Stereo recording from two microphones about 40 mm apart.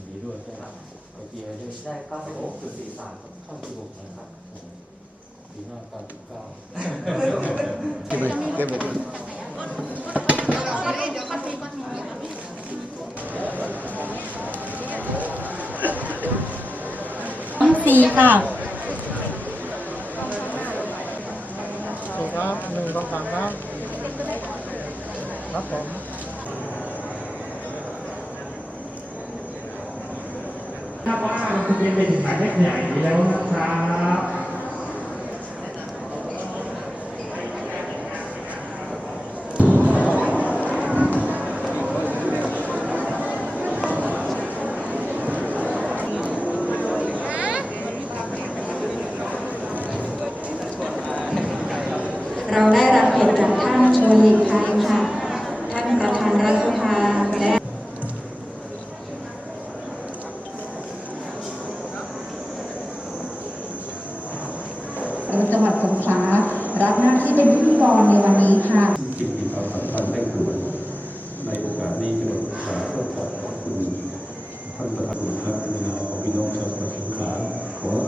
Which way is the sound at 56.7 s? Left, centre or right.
Centre.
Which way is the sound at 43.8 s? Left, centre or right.
Right.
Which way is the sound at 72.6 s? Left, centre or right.
Right.